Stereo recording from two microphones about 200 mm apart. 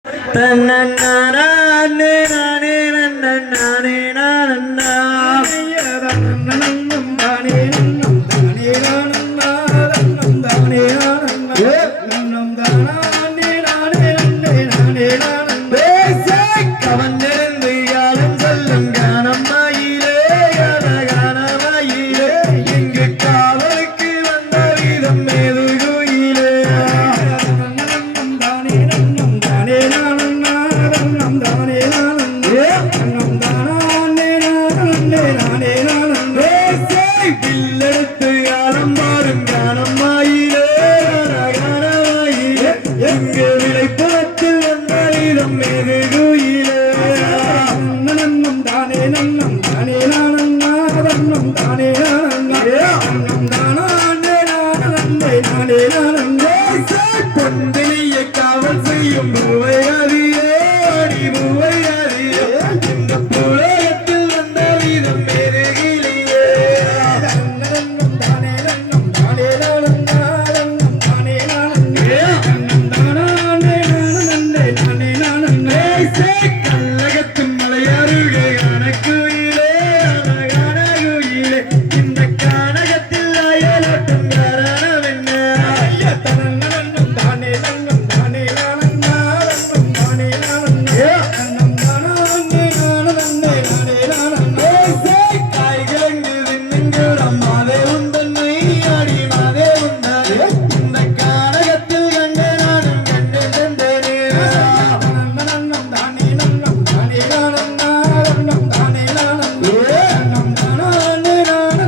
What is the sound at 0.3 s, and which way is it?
Music, 5° right (ahead or behind).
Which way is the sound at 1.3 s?
5° left (ahead or behind).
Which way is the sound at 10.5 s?
55° left (ahead or behind).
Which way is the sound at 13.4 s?
50° left (ahead or behind).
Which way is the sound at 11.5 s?
55° left (ahead or behind).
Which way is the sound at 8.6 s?
55° left (ahead or behind).